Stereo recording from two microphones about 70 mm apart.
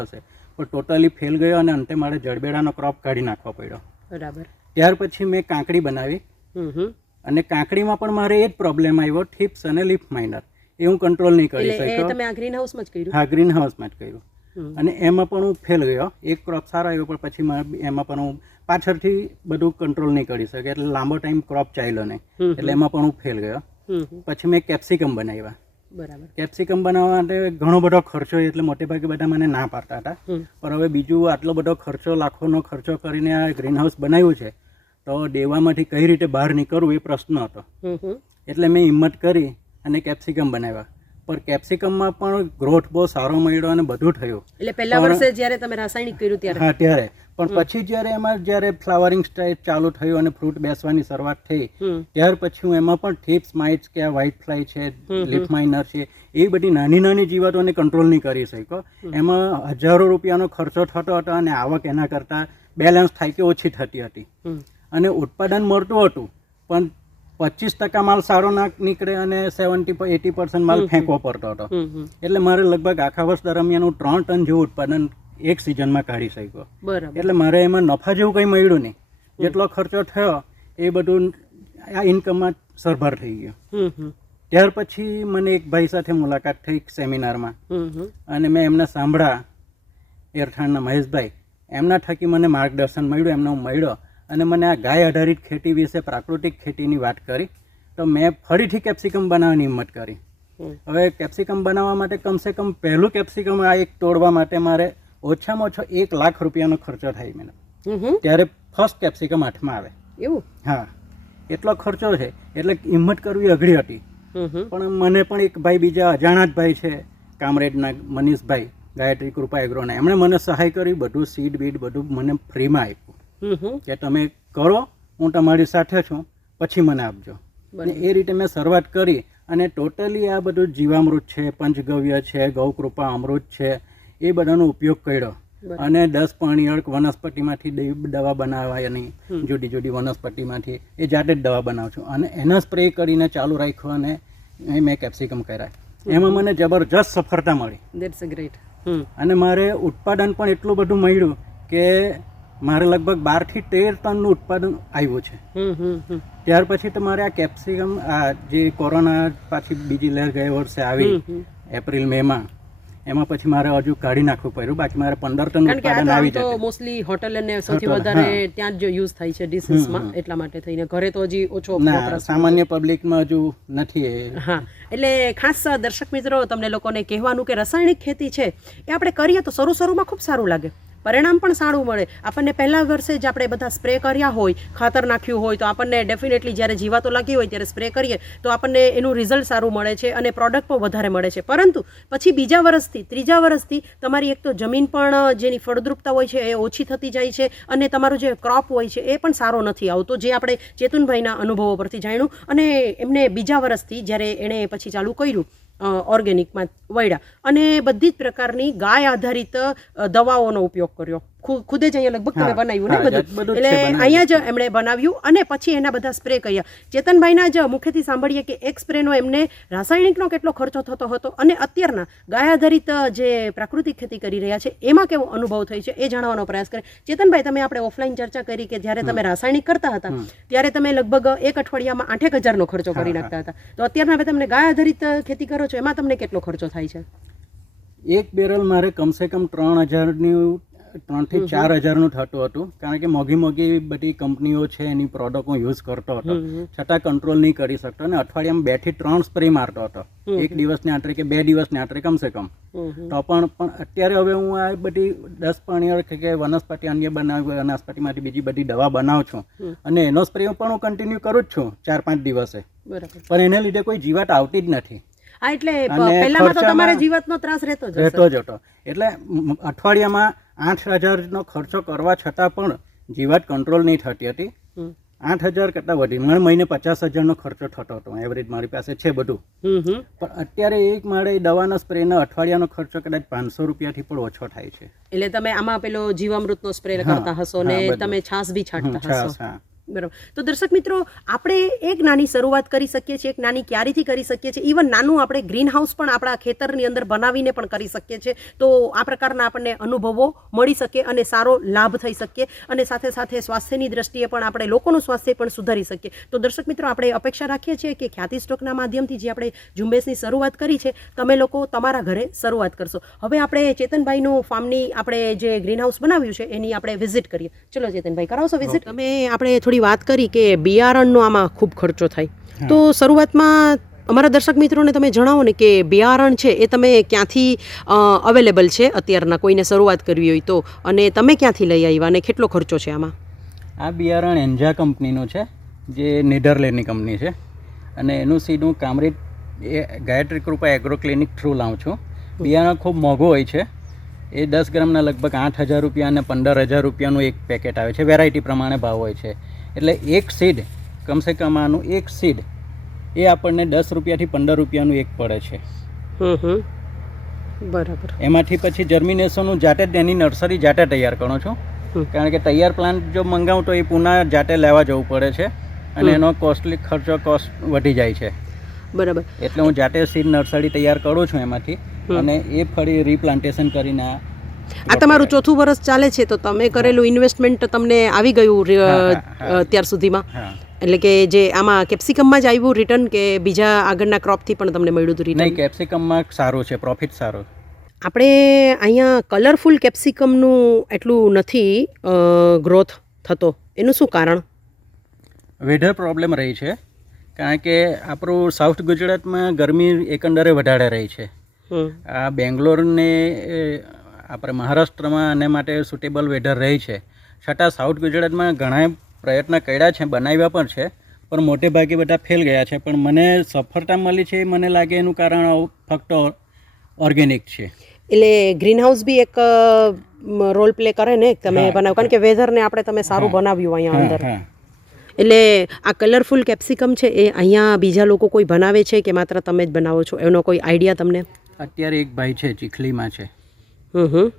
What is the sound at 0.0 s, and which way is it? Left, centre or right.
Speech, right.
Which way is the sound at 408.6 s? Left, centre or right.
Centre.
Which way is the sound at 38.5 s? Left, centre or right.
Right.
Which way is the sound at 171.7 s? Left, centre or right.
Right.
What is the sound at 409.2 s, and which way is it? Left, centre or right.
Speech, centre.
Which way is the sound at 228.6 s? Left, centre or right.
Centre.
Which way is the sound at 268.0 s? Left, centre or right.
Right.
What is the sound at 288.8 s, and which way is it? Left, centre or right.
Speech, right.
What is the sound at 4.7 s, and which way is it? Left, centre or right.
Speech, right.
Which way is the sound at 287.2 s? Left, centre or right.
Centre.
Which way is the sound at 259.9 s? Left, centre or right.
Right.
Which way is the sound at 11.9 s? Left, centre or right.
Centre.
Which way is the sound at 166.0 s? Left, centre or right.
Right.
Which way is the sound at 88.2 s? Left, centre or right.
Right.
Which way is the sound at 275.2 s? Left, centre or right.
Right.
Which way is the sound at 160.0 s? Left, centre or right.
Right.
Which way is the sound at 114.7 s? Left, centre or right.
Right.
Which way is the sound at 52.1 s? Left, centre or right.
Right.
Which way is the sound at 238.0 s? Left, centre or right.
Right.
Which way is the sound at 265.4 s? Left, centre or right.
Centre.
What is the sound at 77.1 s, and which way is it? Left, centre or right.
Speech, right.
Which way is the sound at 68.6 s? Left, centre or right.
Right.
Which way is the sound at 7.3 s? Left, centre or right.
Right.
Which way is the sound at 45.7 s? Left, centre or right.
Centre.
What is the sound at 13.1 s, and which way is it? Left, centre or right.
Speech, right.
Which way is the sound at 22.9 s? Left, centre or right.
Right.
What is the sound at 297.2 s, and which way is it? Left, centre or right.
Speech, left.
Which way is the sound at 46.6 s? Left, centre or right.
Right.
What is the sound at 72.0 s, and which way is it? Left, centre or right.
Speech, right.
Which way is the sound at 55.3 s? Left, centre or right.
Right.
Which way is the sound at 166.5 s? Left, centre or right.
Centre.